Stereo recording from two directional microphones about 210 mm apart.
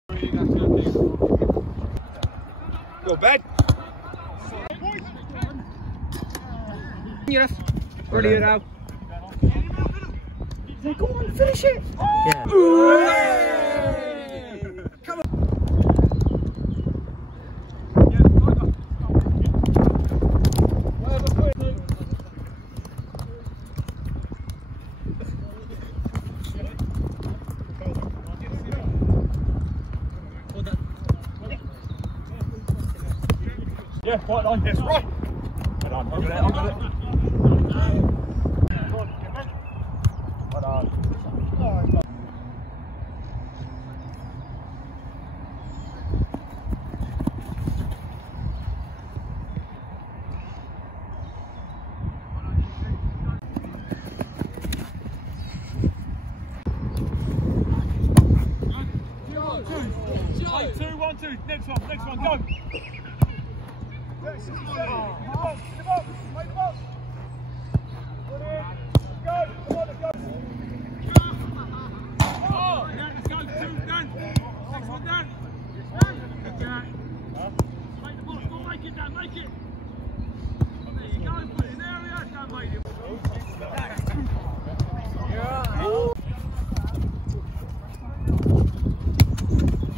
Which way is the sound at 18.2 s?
20° left (ahead or behind).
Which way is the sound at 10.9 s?
40° right (ahead or behind).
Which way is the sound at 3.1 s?
35° right (ahead or behind).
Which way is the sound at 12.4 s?
5° right (ahead or behind).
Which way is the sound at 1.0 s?
Centre (ahead or behind).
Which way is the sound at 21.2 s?
15° left (ahead or behind).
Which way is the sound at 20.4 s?
5° left (ahead or behind).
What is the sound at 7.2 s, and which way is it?
Speech, 45° right (ahead or behind).